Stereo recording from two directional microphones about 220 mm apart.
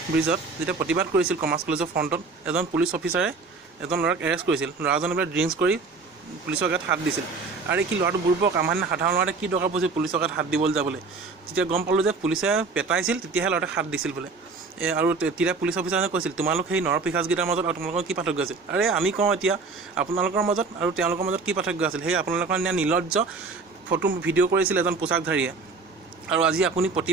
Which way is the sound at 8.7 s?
45° right (ahead or behind).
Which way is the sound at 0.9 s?
5° right (ahead or behind).